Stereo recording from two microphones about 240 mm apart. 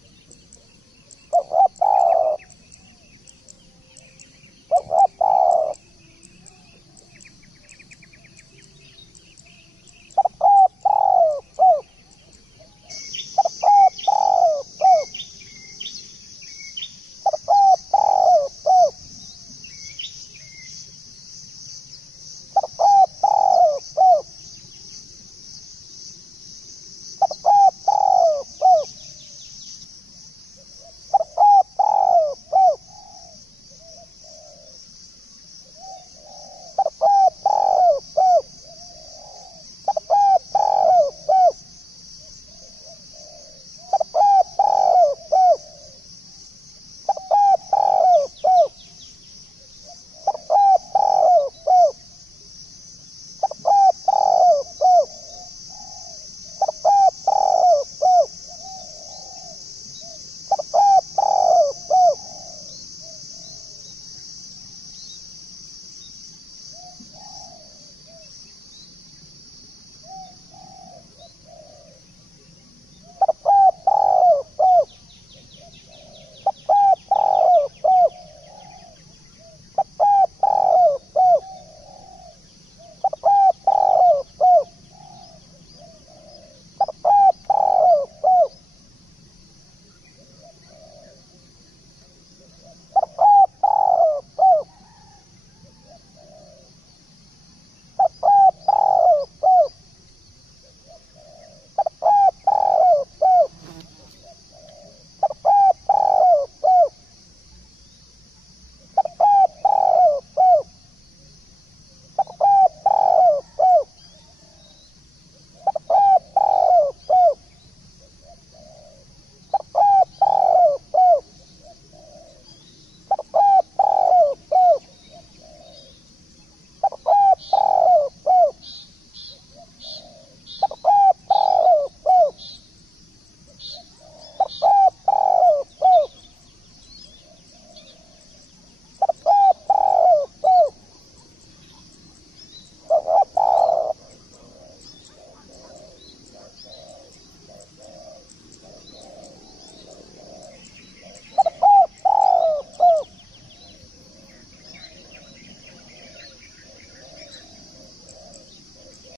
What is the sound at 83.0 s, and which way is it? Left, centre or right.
Bird, centre.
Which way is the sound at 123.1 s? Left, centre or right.
Centre.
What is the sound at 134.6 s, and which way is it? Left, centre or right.
Bird, centre.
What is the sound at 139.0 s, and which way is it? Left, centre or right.
Bird, centre.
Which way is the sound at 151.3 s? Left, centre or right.
Centre.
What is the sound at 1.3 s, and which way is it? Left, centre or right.
Bird, centre.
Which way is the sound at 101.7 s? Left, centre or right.
Centre.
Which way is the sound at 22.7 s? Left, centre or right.
Centre.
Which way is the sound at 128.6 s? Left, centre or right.
Right.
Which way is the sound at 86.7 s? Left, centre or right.
Centre.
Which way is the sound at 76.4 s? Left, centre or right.
Centre.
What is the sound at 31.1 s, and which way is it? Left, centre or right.
Bird, centre.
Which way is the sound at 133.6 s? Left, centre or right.
Right.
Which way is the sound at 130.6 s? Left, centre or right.
Centre.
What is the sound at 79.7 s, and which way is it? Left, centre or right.
Bird, centre.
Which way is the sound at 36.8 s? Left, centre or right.
Centre.